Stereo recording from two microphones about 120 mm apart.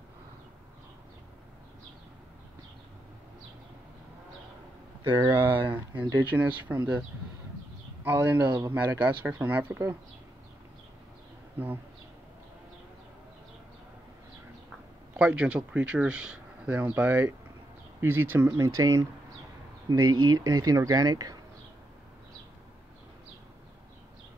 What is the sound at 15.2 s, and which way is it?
Speech, 10° right (ahead or behind).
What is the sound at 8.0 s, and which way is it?
Speech, 15° right (ahead or behind).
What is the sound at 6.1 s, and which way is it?
Speech, 15° right (ahead or behind).